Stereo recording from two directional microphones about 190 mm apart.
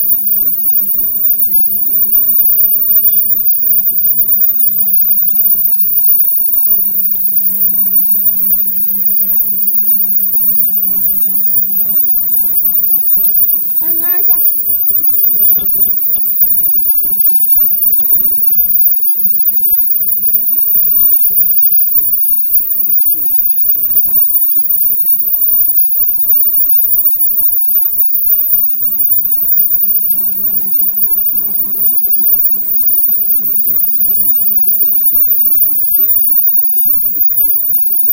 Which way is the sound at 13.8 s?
20° left (ahead or behind).